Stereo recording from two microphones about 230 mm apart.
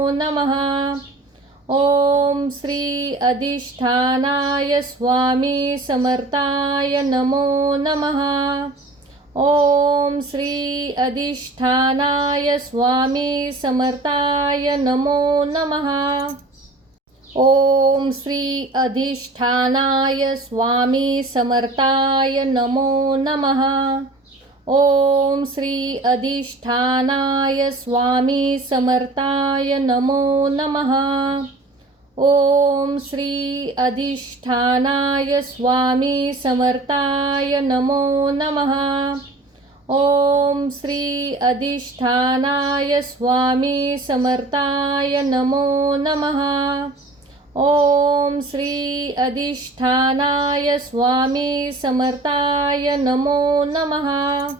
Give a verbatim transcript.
नमः। ओम श्री अधिष्ठानाय स्वामी समर्थाय नमो नमः। ओम श्री अधिष्ठानाय स्वामी समर्थाय नमो नमः। ओम श्री अधिष्ठानाय स्वामी समर्थाय नमो नमः। ओम श्री अधिष्ठानाय स्वामी समर्थाय नमो नमः। ओम श्री अधिष्ठानाय स्वामी समर्थाय नमो नमः। ओम श्री अधिष्ठानाय स्वामी समर्थाय नमो नमः। ओम श्री अधिष्ठानाय स्वामी समर्थाय नमो नमः।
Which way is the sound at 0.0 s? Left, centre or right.
Centre.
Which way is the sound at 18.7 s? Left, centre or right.
Centre.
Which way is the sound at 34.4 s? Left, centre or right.
Centre.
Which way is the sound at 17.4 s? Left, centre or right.
Centre.